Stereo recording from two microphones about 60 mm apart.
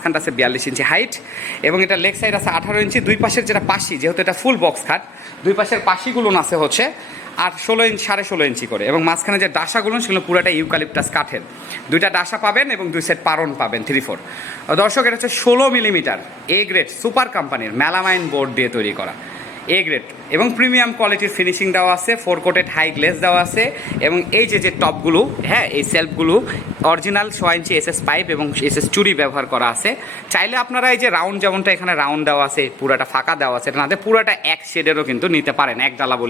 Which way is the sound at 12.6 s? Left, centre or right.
Left.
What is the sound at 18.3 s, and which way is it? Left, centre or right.
Speech, left.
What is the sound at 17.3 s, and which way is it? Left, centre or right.
A man's voice, left.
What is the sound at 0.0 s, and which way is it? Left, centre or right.
A man's voice, left.